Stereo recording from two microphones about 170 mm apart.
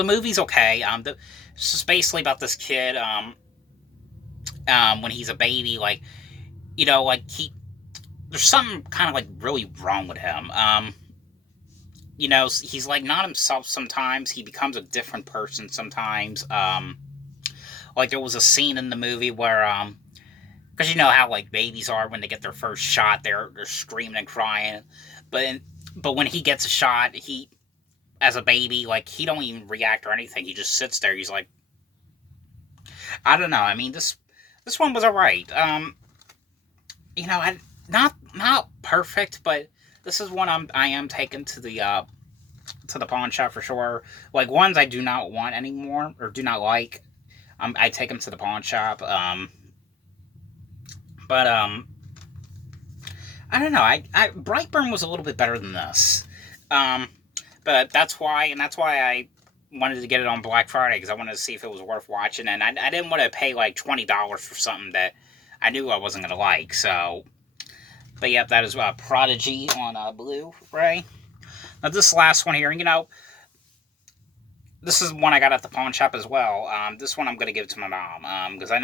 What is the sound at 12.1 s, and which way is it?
Speech, centre (ahead or behind).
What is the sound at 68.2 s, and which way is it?
Speech, centre (ahead or behind).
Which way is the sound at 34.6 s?
Centre (ahead or behind).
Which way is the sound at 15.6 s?
Centre (ahead or behind).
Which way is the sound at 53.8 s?
10° right (ahead or behind).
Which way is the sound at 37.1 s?
5° right (ahead or behind).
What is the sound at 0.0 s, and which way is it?
Speech, centre (ahead or behind).